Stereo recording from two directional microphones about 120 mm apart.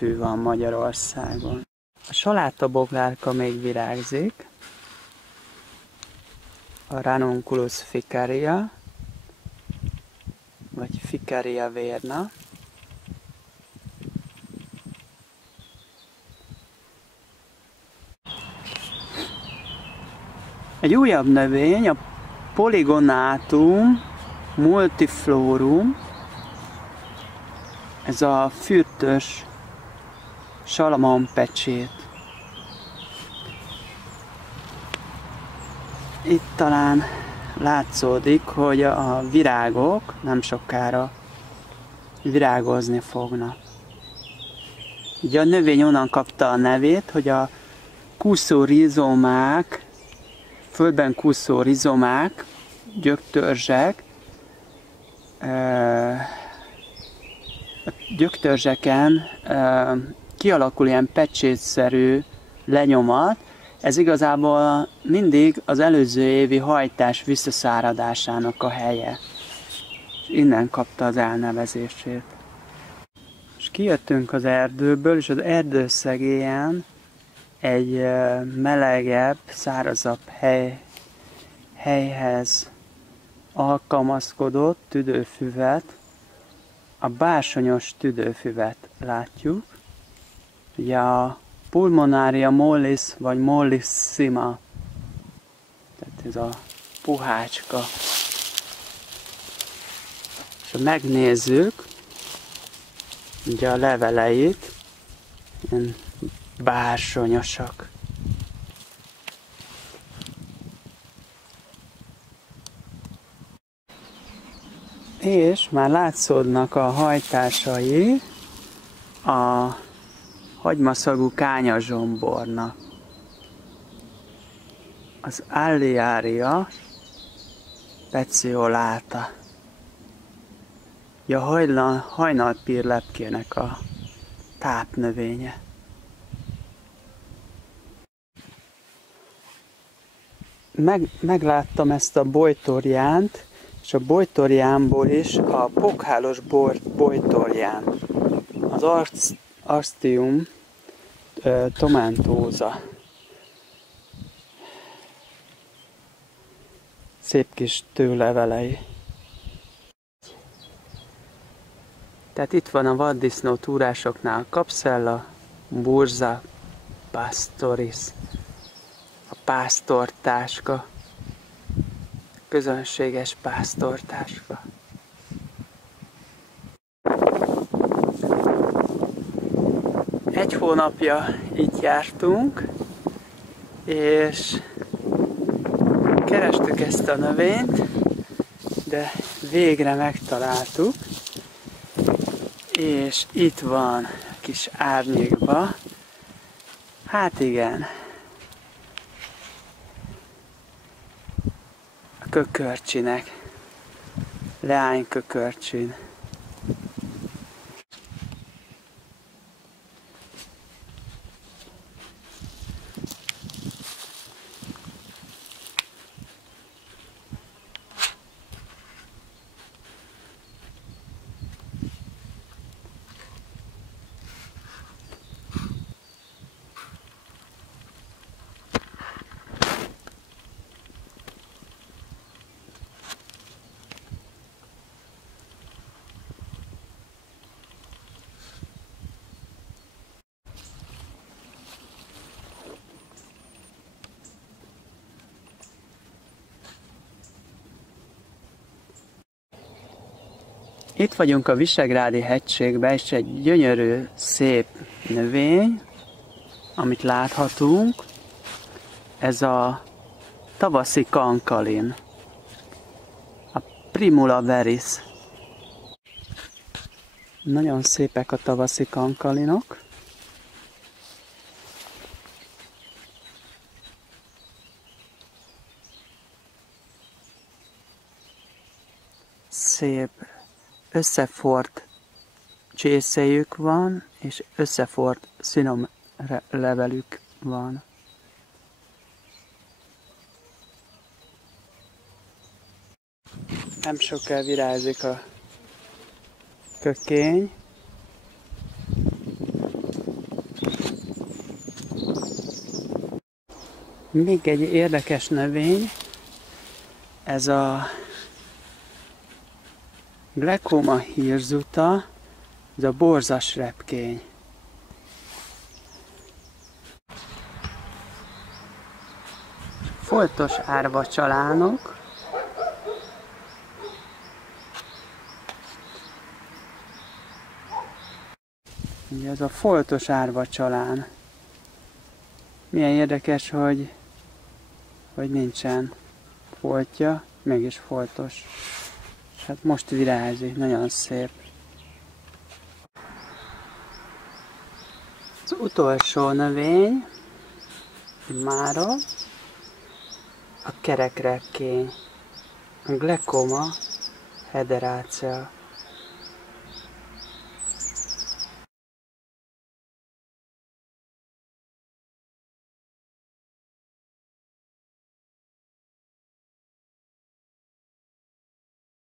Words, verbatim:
Tű van Magyarországon. A salátaboglárka még virágzik. A Ranunculus ficaria, vagy Ficaria verna. Egy újabb növény, a Polygonatum multiflorum. Ez a fürtös salamonpecsét. Itt talán látszódik, hogy a virágok nem sokára virágozni fognak. Ugye a növény onnan kapta a nevét, hogy a kúszó rizomák, földben kúszó rizomák, gyöktörzsek, a gyöktörzseken kialakul ilyen pecsétszerű lenyomat. Ez igazából mindig az előző évi hajtás visszaszáradásának a helye. És innen kapta az elnevezését. És kijöttünk az erdőből, és az erdő szegélyen egy melegebb, szárazabb hely, helyhez alkalmazkodott tüdőfüvet, a bársonyos tüdőfüvet látjuk. Ugye a Pulmonaria mollis vagy mollissima, tehát ez a puhácska. És ha megnézzük, ugye a leveleit, ilyen bársonyosak. És már látszódnak a hajtásai a hagymaszagú kányazsombornak. Az Alliaria peciolata. A hajnal, hajnalpírlepkének a tápnövénye. Meg, megláttam ezt a bojtorjánt, és a bojtorjánból is a pokhálos bojtorján, az arc, Arctium tomentosa. Szép kis tőlevelei. Tehát itt van a vaddisznó túrásoknál Capsella bursa pastoris, a pásztortáska, közönséges pásztortáska. Egy hónapja itt jártunk, és kerestük ezt a növényt, de végre megtaláltuk, és itt van kis árnyékba. Hát igen, a kökörcsinek. Leány kökörcsin. Itt vagyunk a Visegrádi hegységben, és egy gyönyörű, szép növény, amit láthatunk, ez a tavaszi kankalin, a Primula veris. Nagyon szépek a tavaszi kankalinok. Szép, összefort csészéjük van, és összefort színomlevelük van. Nem sokkal virázik a kökény. Még egy érdekes növény, ez a Glechoma hirsuta, ez a borzas repkény. Foltos árvacsalánok. Ugye ez a foltos árvacsalán. Milyen érdekes, hogy, hogy nincsen foltja, mégis foltos. Hát most virázik, nagyon szép. Az utolsó növény mára a kerekrepkény, a Glechoma hederacea.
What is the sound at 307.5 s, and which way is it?
Speech, centre (ahead or behind).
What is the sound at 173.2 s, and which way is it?
Speech, 5° left (ahead or behind).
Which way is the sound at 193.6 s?
15° left (ahead or behind).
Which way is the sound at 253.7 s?
Centre (ahead or behind).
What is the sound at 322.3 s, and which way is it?
Owl, 35° left (ahead or behind).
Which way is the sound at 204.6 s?
Centre (ahead or behind).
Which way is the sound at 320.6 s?
5° right (ahead or behind).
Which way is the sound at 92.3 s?
5° right (ahead or behind).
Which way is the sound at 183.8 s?
Centre (ahead or behind).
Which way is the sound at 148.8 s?
Centre (ahead or behind).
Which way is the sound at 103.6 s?
Centre (ahead or behind).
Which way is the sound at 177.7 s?
40° right (ahead or behind).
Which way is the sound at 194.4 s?
5° right (ahead or behind).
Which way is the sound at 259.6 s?
15° left (ahead or behind).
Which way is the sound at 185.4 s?
50° left (ahead or behind).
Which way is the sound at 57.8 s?
Centre (ahead or behind).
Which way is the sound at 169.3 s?
5° left (ahead or behind).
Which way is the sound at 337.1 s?
Centre (ahead or behind).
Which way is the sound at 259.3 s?
Centre (ahead or behind).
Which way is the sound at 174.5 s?
20° left (ahead or behind).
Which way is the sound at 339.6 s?
10° right (ahead or behind).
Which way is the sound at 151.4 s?
Centre (ahead or behind).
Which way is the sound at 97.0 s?
5° left (ahead or behind).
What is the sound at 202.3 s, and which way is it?
Speech, centre (ahead or behind).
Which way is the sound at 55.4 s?
5° left (ahead or behind).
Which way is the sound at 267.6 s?
Centre (ahead or behind).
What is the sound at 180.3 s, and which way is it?
Speech, centre (ahead or behind).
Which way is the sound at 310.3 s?
5° right (ahead or behind).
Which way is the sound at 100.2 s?
5° right (ahead or behind).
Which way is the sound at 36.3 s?
Centre (ahead or behind).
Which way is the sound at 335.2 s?
Centre (ahead or behind).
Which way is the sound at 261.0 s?
10° left (ahead or behind).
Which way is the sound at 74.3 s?
5° right (ahead or behind).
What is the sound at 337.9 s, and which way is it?
Speech, 5° left (ahead or behind).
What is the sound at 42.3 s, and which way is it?
Speech, centre (ahead or behind).